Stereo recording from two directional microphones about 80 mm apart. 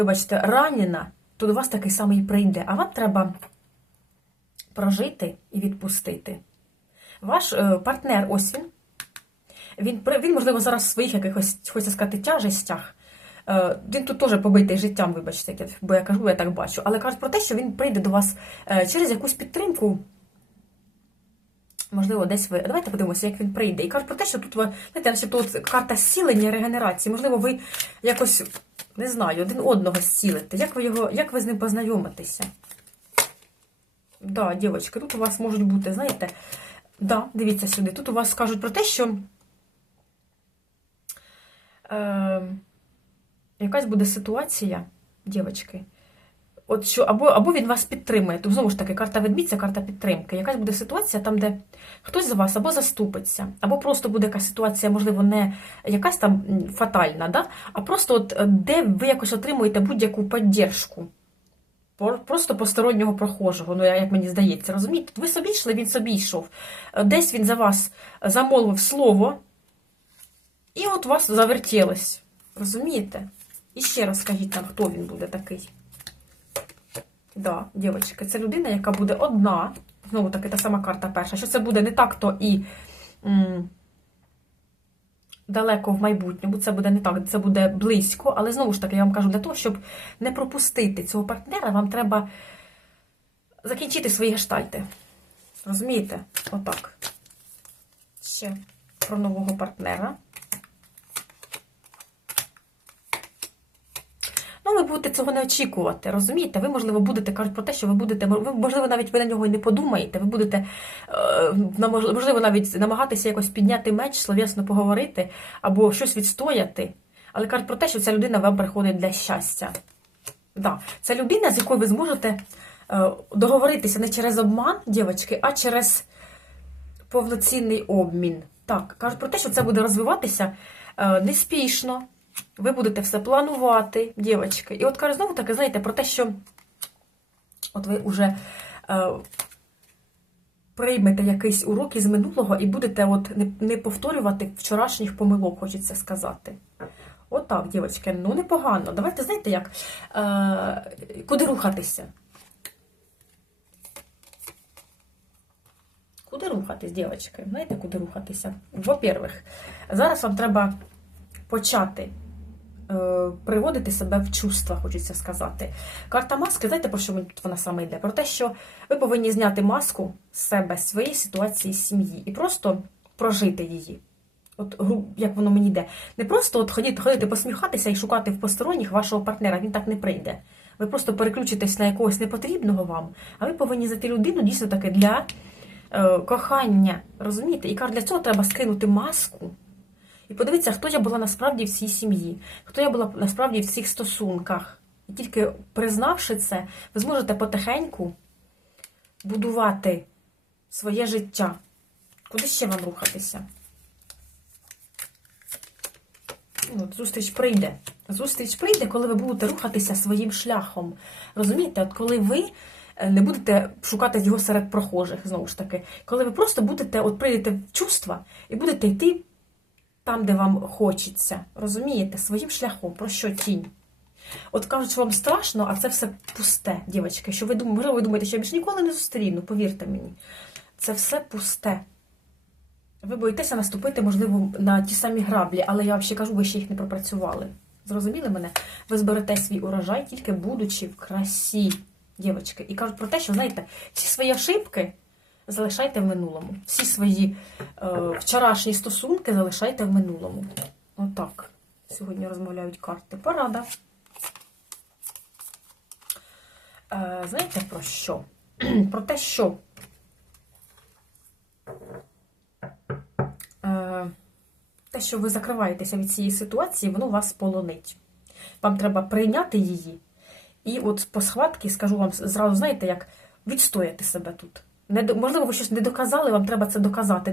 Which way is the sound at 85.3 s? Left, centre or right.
Left.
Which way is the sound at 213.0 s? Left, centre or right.
Left.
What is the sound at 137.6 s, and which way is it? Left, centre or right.
Speech, left.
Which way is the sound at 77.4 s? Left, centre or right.
Left.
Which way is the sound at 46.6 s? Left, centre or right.
Centre.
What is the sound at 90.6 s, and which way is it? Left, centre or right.
Speech, left.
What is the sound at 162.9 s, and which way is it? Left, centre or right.
Speech, left.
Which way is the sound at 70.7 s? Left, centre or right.
Left.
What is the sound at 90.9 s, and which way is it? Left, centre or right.
Speech, left.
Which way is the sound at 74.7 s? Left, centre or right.
Left.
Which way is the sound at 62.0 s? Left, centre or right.
Left.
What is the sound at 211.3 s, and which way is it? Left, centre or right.
Speech, left.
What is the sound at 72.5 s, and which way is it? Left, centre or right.
Speech, left.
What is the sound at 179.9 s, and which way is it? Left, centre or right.
Speech, left.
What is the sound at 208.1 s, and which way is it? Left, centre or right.
Speech, left.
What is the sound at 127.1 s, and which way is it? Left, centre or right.
A woman's voice, left.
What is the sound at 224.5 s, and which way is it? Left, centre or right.
Speech, left.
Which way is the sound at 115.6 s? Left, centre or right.
Left.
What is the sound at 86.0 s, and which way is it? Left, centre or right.
Speech, left.